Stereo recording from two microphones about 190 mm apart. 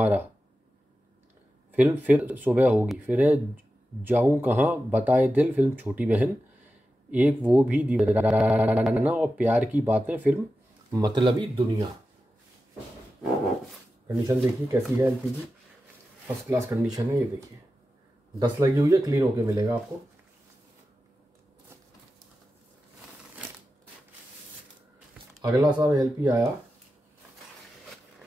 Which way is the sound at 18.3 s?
20° right (ahead or behind).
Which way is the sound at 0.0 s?
10° right (ahead or behind).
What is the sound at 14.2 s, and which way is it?
Speech, 15° right (ahead or behind).